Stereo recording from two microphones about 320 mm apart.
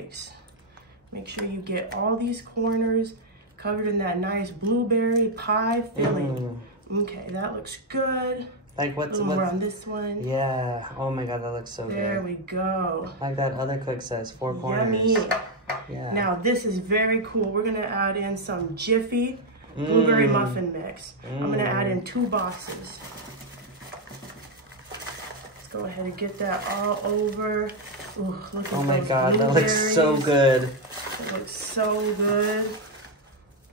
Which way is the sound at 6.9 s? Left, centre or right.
Right.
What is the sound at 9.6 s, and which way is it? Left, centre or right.
Speech, right.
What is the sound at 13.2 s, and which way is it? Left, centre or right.
Speech, centre.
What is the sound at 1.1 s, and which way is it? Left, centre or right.
Speech, right.